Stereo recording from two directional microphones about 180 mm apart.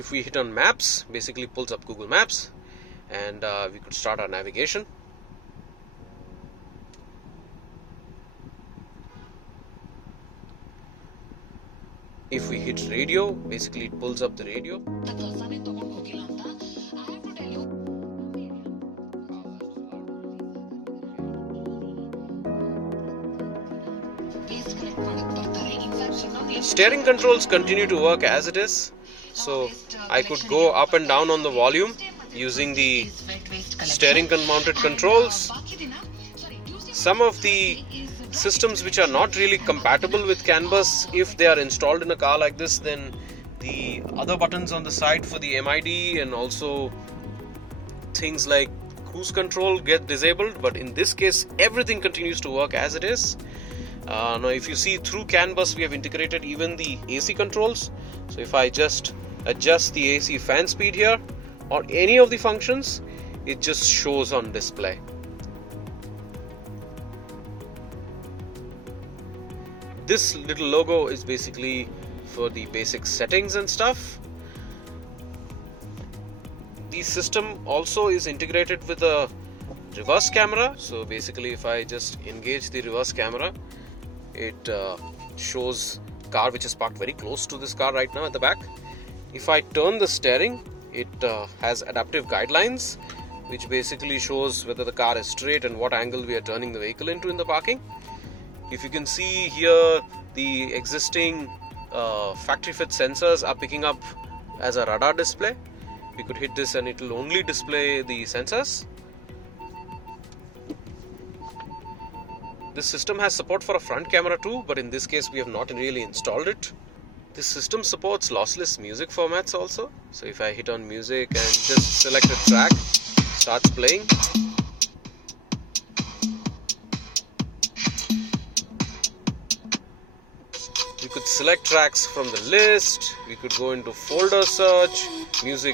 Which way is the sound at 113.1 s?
15° right (ahead or behind).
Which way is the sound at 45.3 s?
5° left (ahead or behind).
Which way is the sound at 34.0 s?
10° right (ahead or behind).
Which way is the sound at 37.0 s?
10° right (ahead or behind).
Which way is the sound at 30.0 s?
10° right (ahead or behind).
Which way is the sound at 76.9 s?
10° right (ahead or behind).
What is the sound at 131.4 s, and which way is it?
Speech, 15° right (ahead or behind).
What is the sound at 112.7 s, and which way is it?
Speech, 10° right (ahead or behind).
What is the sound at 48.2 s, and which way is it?
Speech, 10° right (ahead or behind).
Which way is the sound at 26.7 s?
5° right (ahead or behind).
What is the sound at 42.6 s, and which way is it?
Speech, 5° left (ahead or behind).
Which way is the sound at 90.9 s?
15° right (ahead or behind).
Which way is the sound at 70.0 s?
15° right (ahead or behind).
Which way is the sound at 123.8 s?
15° right (ahead or behind).